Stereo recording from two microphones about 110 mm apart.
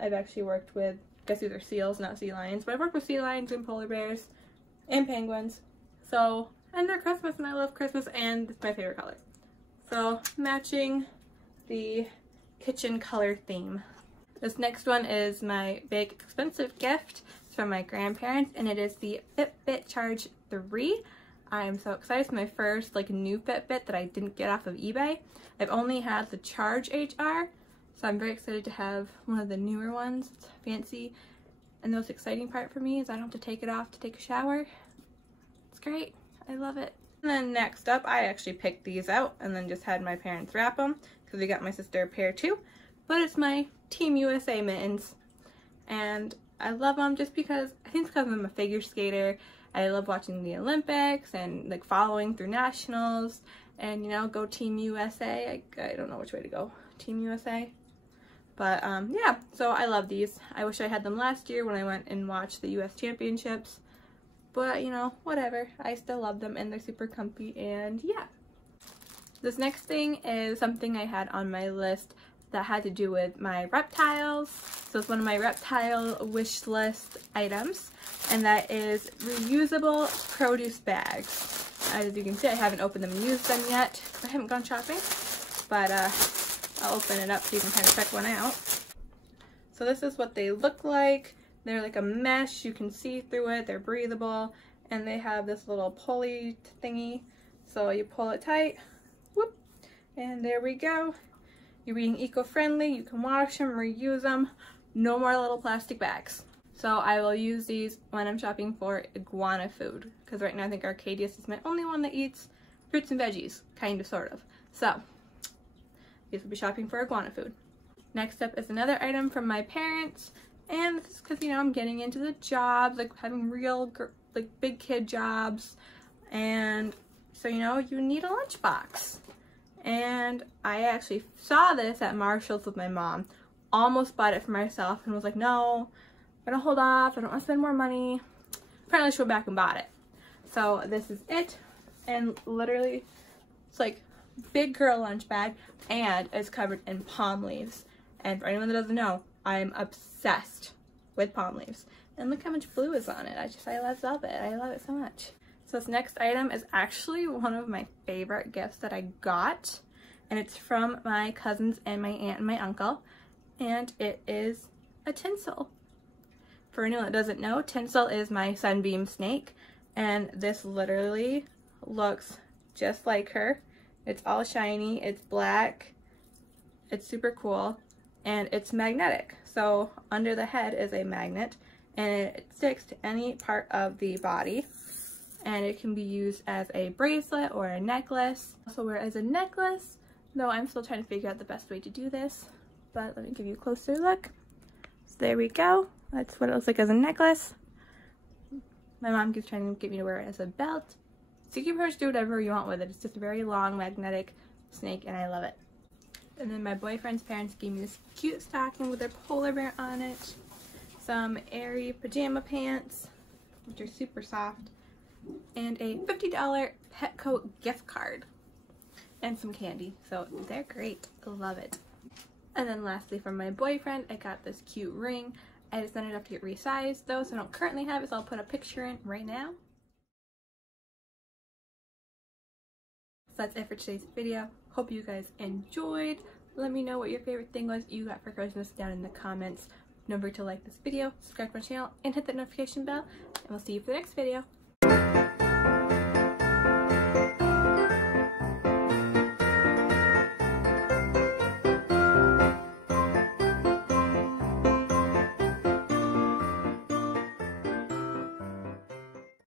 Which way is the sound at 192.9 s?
20° right (ahead or behind).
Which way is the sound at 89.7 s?
Centre (ahead or behind).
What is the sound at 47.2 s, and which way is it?
Speech, 10° right (ahead or behind).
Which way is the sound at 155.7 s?
10° right (ahead or behind).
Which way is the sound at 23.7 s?
5° right (ahead or behind).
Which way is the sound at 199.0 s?
10° right (ahead or behind).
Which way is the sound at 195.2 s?
20° right (ahead or behind).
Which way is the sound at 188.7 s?
10° right (ahead or behind).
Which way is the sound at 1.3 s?
10° right (ahead or behind).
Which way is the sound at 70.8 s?
5° right (ahead or behind).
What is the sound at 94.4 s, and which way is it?
Speech, centre (ahead or behind).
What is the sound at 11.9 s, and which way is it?
Speech, centre (ahead or behind).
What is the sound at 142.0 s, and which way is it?
A woman's voice, centre (ahead or behind).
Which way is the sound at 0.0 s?
20° right (ahead or behind).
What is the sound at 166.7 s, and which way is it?
A woman's voice, 5° right (ahead or behind).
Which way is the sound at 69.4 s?
5° right (ahead or behind).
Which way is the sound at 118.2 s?
5° right (ahead or behind).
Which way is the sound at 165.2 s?
5° right (ahead or behind).